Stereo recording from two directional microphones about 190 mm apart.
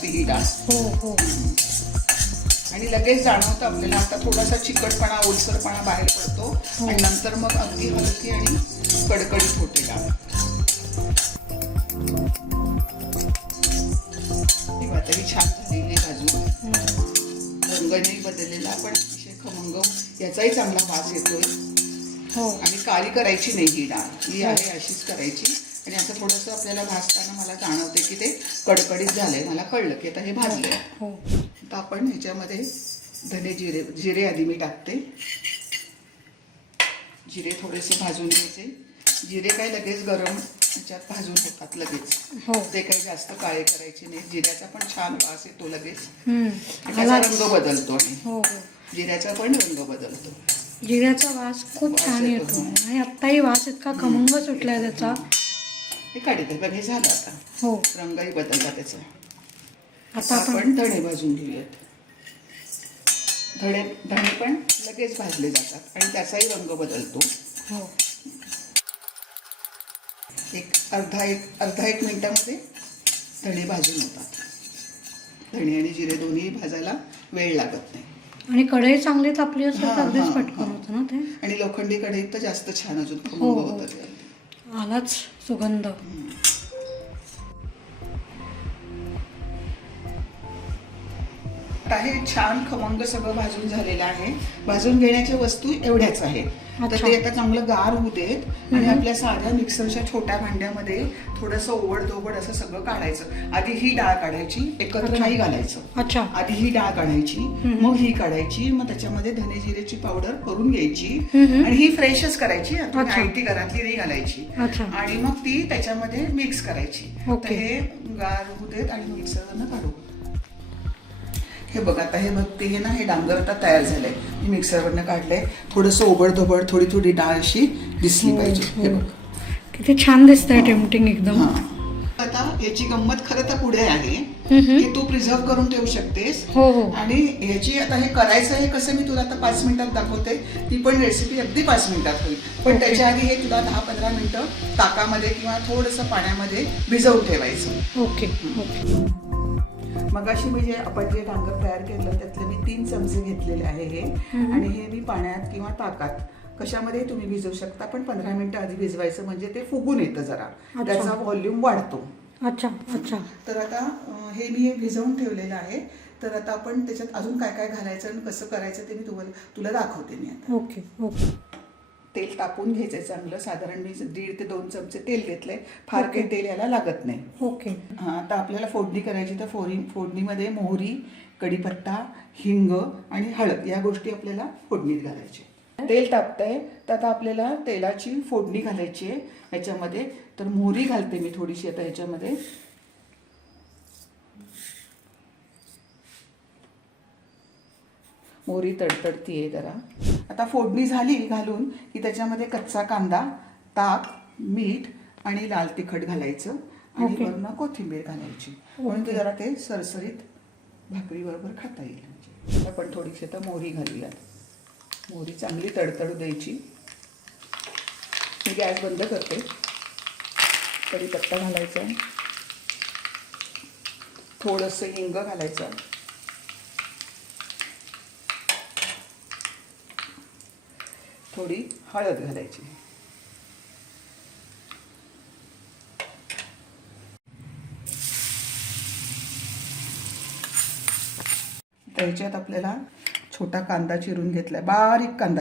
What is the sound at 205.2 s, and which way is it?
A woman's voice, 30° left (ahead or behind).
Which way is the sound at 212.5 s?
Centre (ahead or behind).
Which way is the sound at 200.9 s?
15° left (ahead or behind).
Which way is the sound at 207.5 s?
10° left (ahead or behind).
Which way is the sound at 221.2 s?
20° right (ahead or behind).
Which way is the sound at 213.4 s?
20° right (ahead or behind).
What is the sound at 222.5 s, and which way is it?
Stir, 20° right (ahead or behind).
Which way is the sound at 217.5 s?
20° right (ahead or behind).